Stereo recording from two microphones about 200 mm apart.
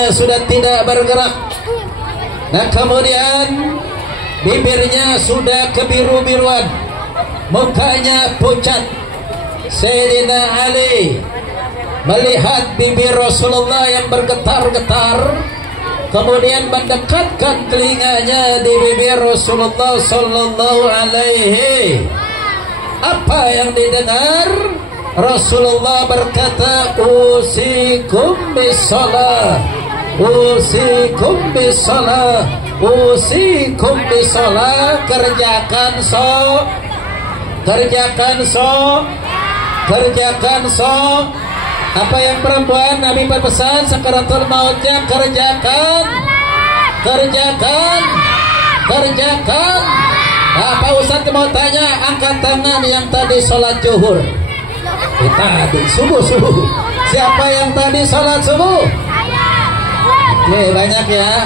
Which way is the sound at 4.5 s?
20° right (ahead or behind).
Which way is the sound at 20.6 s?
20° right (ahead or behind).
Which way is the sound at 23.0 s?
20° right (ahead or behind).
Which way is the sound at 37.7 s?
20° right (ahead or behind).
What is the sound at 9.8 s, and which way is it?
A man's voice, 20° right (ahead or behind).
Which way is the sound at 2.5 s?
20° right (ahead or behind).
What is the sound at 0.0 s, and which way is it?
A man's voice, 20° right (ahead or behind).